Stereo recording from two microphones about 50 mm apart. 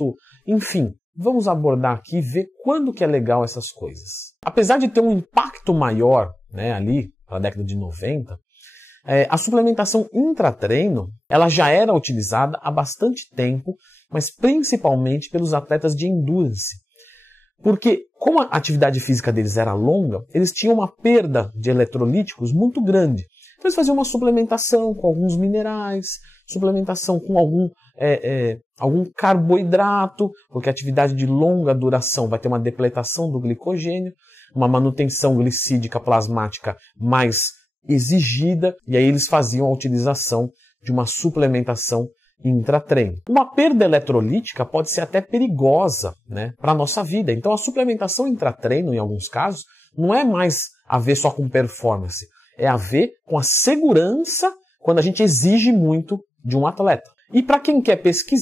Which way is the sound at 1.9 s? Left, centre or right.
Left.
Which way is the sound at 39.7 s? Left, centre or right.
Left.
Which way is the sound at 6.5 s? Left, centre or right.
Left.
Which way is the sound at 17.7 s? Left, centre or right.
Left.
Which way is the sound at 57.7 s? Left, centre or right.
Left.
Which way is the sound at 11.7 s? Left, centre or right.
Left.